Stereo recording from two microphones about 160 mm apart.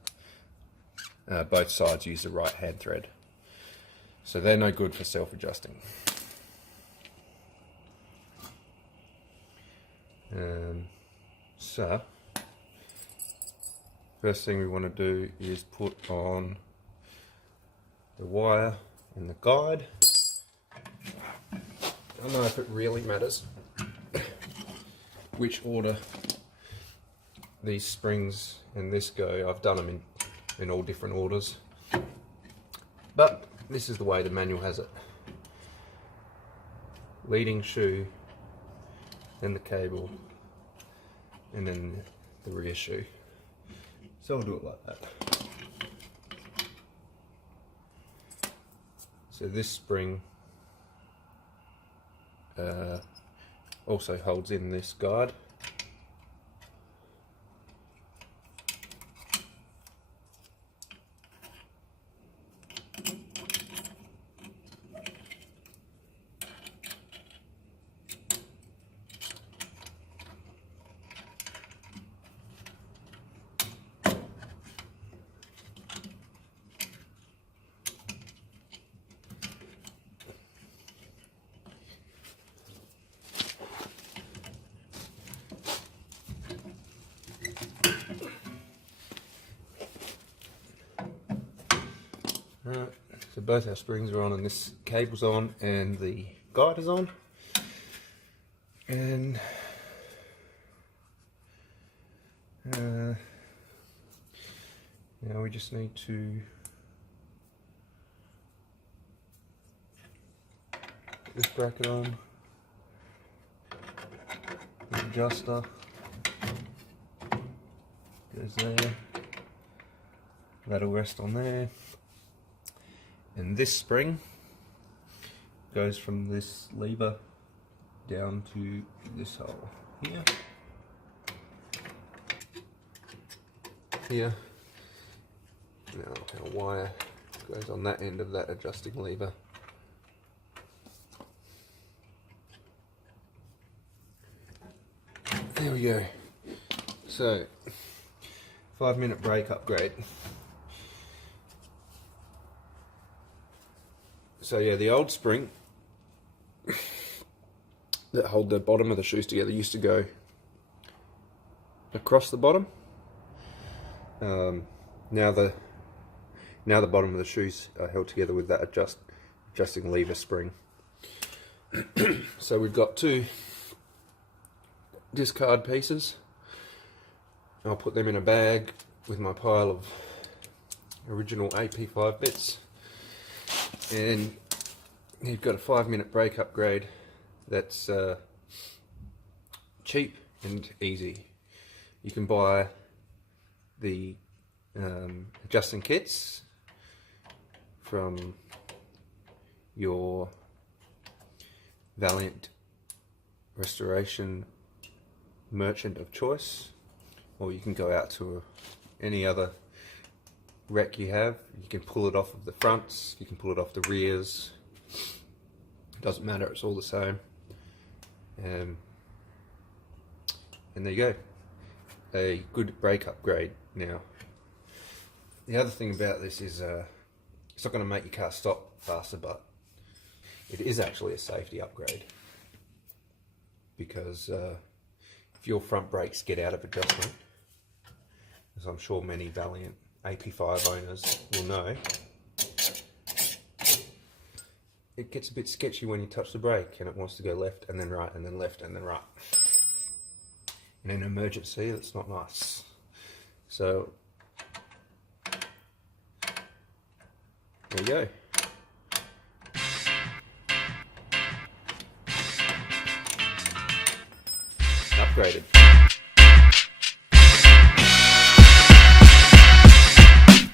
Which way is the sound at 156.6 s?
40° left (ahead or behind).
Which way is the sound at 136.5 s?
30° left (ahead or behind).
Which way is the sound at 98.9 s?
50° left (ahead or behind).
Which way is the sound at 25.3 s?
55° left (ahead or behind).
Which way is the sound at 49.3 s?
45° left (ahead or behind).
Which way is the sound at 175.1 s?
40° left (ahead or behind).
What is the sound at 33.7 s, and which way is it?
Speech, 40° left (ahead or behind).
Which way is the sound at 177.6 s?
35° left (ahead or behind).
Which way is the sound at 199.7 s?
40° left (ahead or behind).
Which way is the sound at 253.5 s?
45° left (ahead or behind).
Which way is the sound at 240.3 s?
45° left (ahead or behind).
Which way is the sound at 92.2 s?
25° left (ahead or behind).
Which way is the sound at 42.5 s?
45° left (ahead or behind).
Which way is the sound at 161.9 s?
40° left (ahead or behind).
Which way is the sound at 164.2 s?
45° left (ahead or behind).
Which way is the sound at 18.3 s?
45° left (ahead or behind).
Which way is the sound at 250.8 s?
45° left (ahead or behind).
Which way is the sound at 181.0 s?
35° left (ahead or behind).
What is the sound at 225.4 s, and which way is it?
Speech, 45° left (ahead or behind).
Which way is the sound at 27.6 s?
45° left (ahead or behind).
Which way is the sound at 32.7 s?
40° left (ahead or behind).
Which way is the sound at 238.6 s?
45° left (ahead or behind).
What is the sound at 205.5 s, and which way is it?
Speech, 40° left (ahead or behind).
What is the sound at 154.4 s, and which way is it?
Speech, 40° left (ahead or behind).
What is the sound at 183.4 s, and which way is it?
Zipper, 40° left (ahead or behind).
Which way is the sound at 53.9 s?
50° left (ahead or behind).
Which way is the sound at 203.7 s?
45° left (ahead or behind).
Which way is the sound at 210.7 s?
40° left (ahead or behind).